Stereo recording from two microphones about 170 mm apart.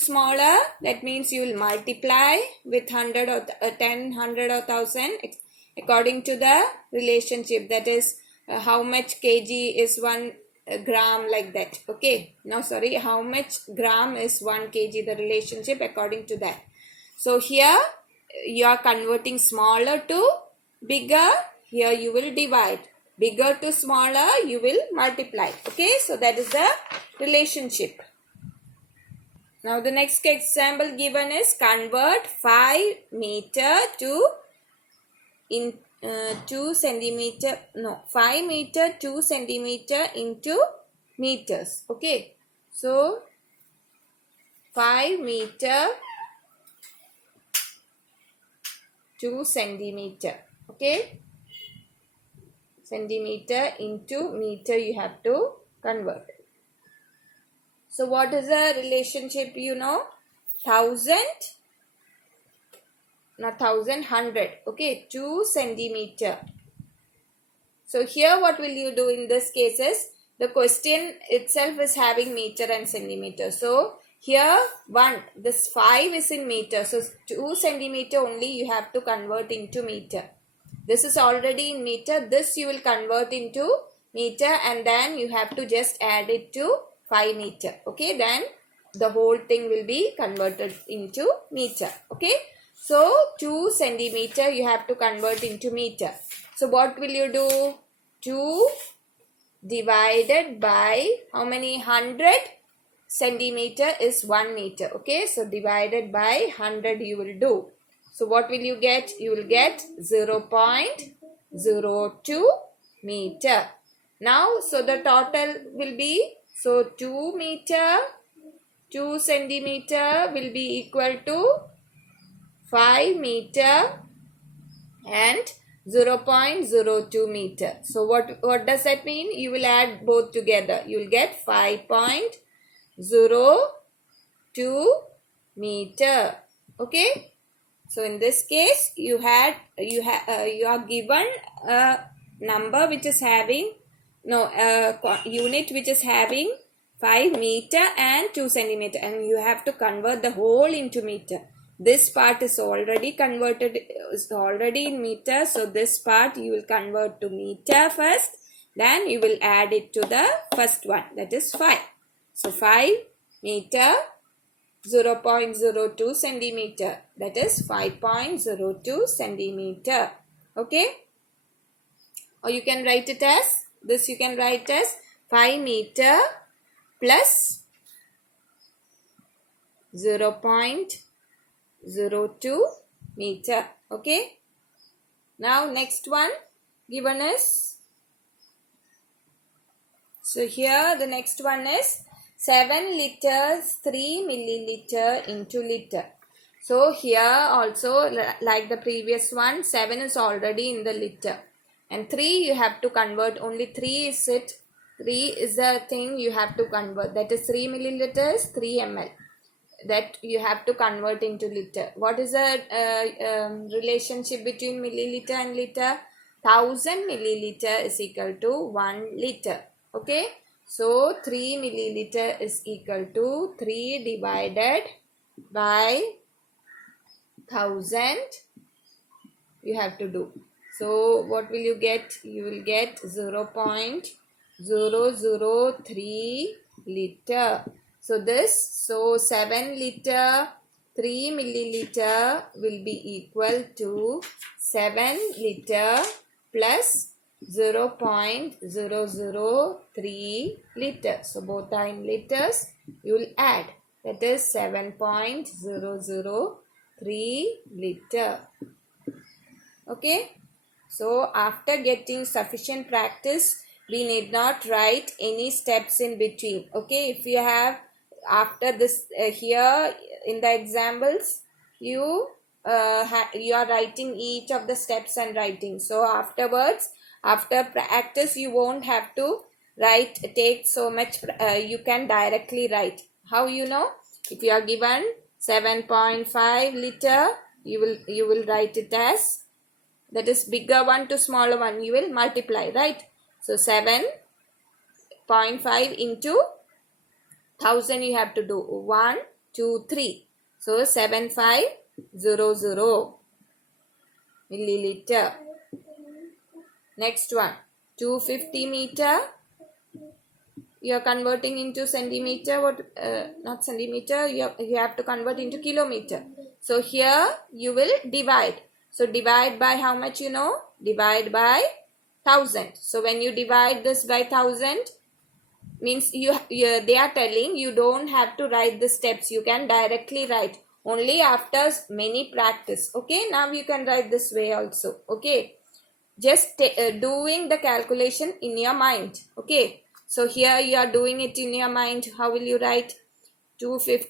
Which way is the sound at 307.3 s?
25° left (ahead or behind).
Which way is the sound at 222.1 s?
35° left (ahead or behind).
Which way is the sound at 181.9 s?
40° left (ahead or behind).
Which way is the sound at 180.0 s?
45° left (ahead or behind).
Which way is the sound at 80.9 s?
40° left (ahead or behind).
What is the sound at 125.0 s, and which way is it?
Speech, 40° left (ahead or behind).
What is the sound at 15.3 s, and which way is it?
A woman's voice, 35° left (ahead or behind).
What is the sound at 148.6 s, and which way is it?
Speech, 30° left (ahead or behind).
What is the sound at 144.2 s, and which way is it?
A woman's voice, 40° left (ahead or behind).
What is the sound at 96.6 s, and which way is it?
A woman's voice, 30° left (ahead or behind).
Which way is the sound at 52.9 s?
35° left (ahead or behind).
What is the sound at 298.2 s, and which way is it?
A woman's voice, 25° left (ahead or behind).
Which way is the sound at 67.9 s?
35° left (ahead or behind).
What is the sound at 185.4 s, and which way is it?
A woman's voice, 30° left (ahead or behind).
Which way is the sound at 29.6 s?
35° left (ahead or behind).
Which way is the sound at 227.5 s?
30° left (ahead or behind).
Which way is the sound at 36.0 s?
30° left (ahead or behind).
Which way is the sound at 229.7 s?
30° left (ahead or behind).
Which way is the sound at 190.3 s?
30° left (ahead or behind).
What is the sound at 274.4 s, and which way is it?
A woman's voice, 35° left (ahead or behind).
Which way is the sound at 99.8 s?
40° left (ahead or behind).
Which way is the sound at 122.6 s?
40° left (ahead or behind).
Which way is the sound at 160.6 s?
30° left (ahead or behind).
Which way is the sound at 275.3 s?
25° left (ahead or behind).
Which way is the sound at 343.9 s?
30° left (ahead or behind).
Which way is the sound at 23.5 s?
30° left (ahead or behind).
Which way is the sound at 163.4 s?
35° left (ahead or behind).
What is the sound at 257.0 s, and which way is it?
Speech, 10° right (ahead or behind).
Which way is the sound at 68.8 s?
25° left (ahead or behind).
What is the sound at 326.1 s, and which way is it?
A woman's voice, 30° left (ahead or behind).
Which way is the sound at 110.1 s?
35° left (ahead or behind).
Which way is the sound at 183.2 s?
25° left (ahead or behind).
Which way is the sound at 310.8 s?
25° left (ahead or behind).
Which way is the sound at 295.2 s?
30° left (ahead or behind).